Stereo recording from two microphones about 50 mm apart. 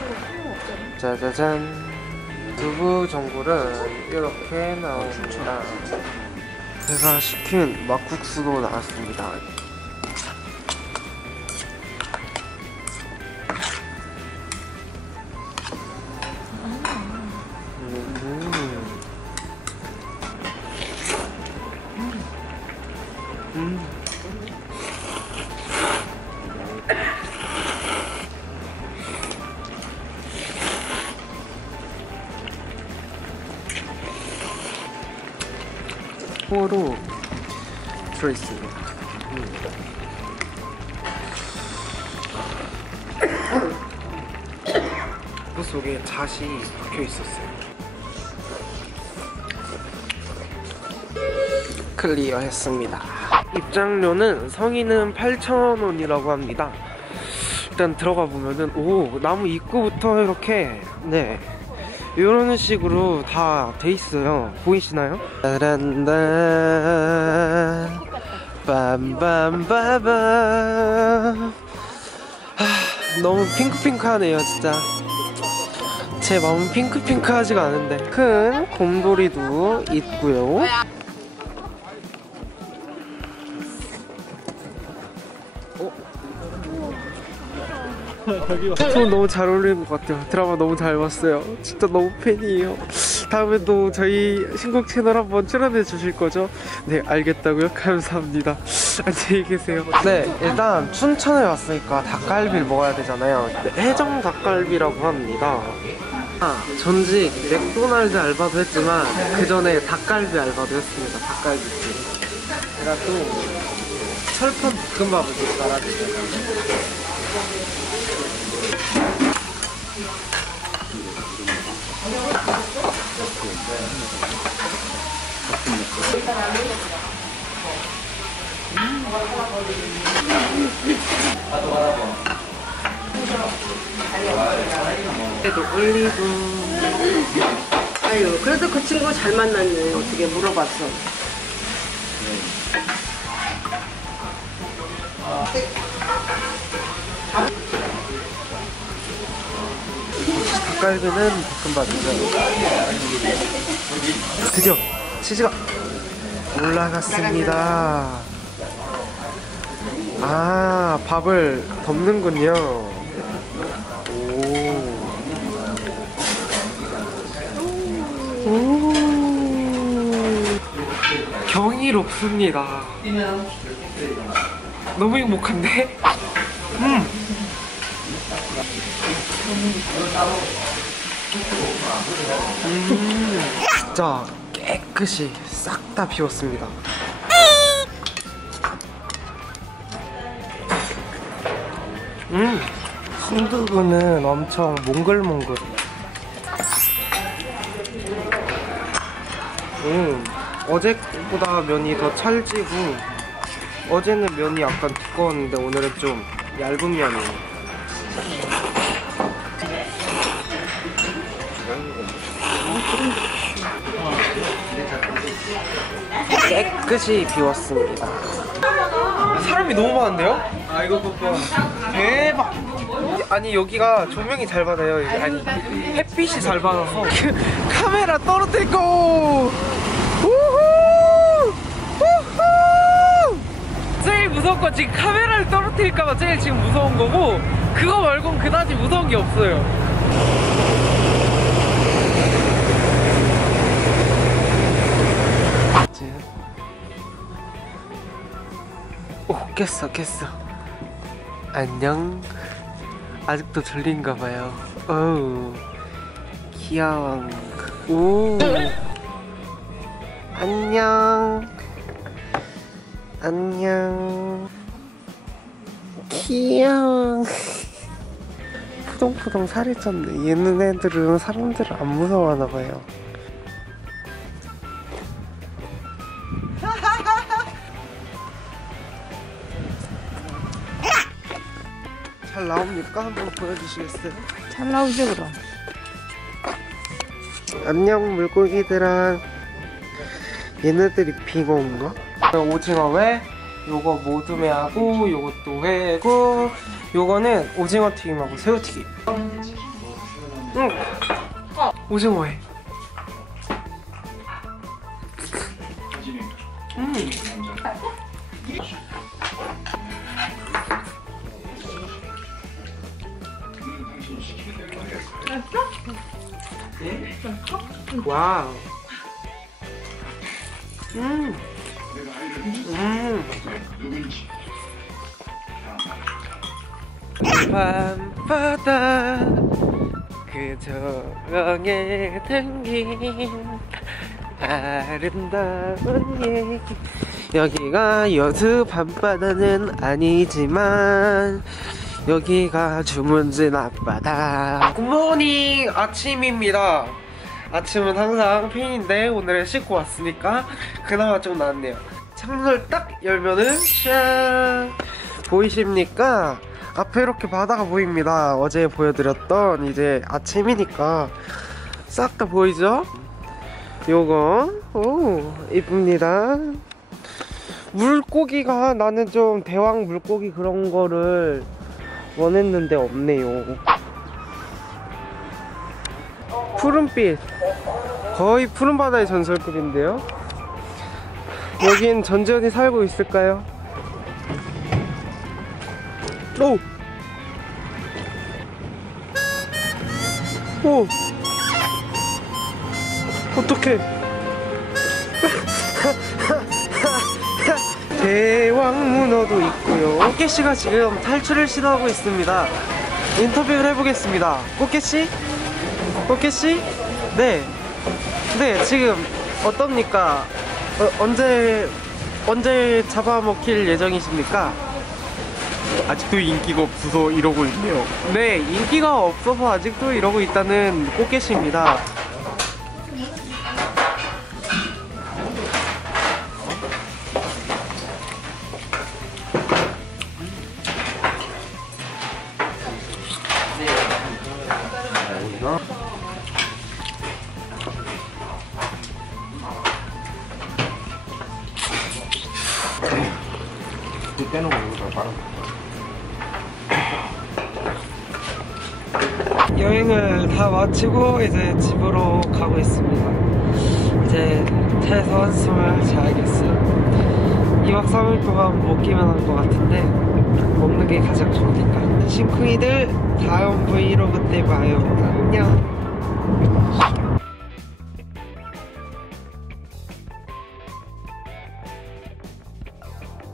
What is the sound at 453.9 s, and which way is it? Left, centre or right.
Speech, centre.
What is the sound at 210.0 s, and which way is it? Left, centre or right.
Dishes, centre.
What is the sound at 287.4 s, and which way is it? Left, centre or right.
Speech, centre.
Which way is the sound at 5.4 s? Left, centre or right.
Centre.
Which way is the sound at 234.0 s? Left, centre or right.
Centre.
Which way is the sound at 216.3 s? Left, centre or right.
Centre.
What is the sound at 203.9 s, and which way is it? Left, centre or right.
Speech, right.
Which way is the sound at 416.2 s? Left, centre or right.
Centre.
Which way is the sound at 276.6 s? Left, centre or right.
Centre.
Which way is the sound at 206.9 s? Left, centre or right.
Centre.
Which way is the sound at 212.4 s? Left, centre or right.
Centre.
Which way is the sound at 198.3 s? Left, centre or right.
Centre.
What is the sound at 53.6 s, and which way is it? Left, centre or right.
Speech, centre.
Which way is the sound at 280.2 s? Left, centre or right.
Centre.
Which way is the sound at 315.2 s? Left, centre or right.
Centre.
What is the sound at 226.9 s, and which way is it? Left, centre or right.
Speech, centre.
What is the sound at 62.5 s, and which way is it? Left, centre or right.
Speech, left.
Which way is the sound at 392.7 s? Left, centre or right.
Centre.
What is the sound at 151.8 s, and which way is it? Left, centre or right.
Speech, centre.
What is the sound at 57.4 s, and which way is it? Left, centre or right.
Speech, centre.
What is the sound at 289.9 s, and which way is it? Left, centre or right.
Music, centre.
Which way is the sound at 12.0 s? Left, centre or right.
Centre.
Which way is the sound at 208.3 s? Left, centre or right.
Centre.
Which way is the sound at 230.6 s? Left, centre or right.
Centre.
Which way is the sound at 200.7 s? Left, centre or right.
Right.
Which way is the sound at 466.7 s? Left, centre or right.
Centre.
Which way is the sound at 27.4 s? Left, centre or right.
Centre.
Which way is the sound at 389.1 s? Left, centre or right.
Centre.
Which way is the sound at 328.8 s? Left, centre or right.
Right.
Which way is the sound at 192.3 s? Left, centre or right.
Centre.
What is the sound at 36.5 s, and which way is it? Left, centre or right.
Speech, centre.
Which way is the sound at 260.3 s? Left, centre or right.
Right.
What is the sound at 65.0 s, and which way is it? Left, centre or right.
Speech, centre.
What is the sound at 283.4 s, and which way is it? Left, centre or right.
Speech, centre.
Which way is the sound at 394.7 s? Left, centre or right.
Centre.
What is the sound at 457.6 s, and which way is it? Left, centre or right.
Speech, centre.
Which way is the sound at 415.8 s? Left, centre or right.
Centre.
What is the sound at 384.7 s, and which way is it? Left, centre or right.
Music, right.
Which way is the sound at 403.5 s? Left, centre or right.
Centre.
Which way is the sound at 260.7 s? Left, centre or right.
Centre.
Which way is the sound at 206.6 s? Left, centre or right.
Right.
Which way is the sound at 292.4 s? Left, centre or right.
Centre.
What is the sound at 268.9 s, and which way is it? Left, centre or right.
Speech, centre.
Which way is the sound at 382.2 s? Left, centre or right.
Right.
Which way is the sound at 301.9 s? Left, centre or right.
Centre.